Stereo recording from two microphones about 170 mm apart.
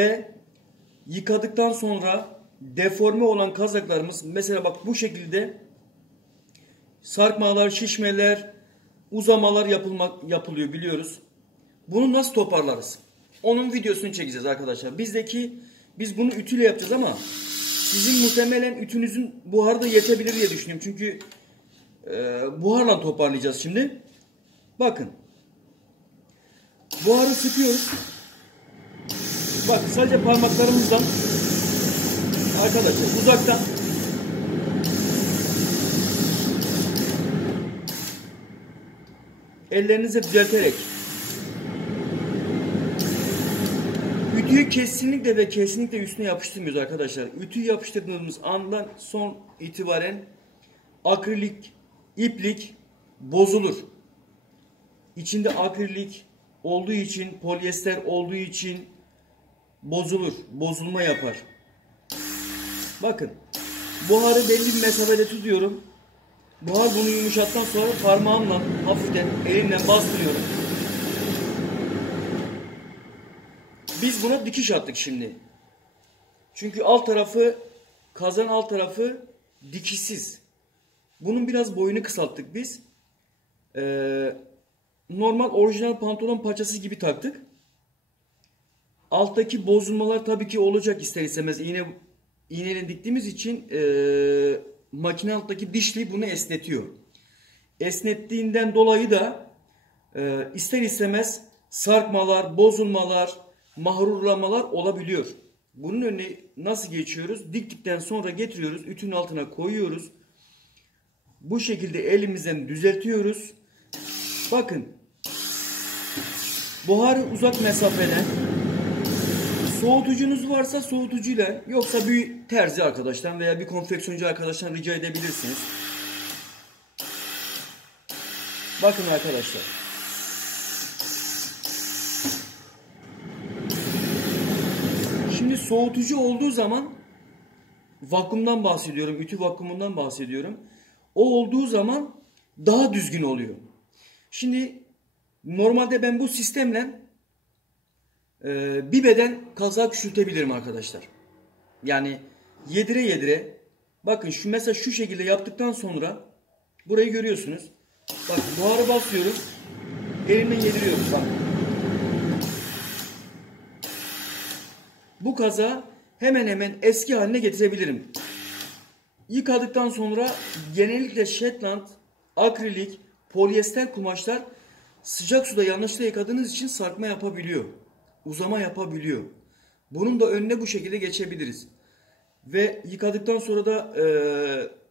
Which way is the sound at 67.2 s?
50° right (ahead or behind).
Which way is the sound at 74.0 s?
55° right (ahead or behind).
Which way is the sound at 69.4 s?
55° right (ahead or behind).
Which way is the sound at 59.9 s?
60° right (ahead or behind).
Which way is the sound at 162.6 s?
10° right (ahead or behind).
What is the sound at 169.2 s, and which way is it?
A man's voice, 55° right (ahead or behind).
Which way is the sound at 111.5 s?
55° right (ahead or behind).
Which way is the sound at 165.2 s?
60° right (ahead or behind).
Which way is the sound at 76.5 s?
55° right (ahead or behind).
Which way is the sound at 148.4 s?
60° right (ahead or behind).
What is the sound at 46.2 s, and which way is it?
A man's voice, 60° right (ahead or behind).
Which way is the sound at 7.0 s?
55° right (ahead or behind).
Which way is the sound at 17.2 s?
30° right (ahead or behind).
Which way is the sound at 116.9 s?
55° right (ahead or behind).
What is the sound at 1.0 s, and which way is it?
A man's voice, 60° right (ahead or behind).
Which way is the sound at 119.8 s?
55° right (ahead or behind).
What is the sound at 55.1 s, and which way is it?
A man's voice, 60° right (ahead or behind).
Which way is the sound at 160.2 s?
55° right (ahead or behind).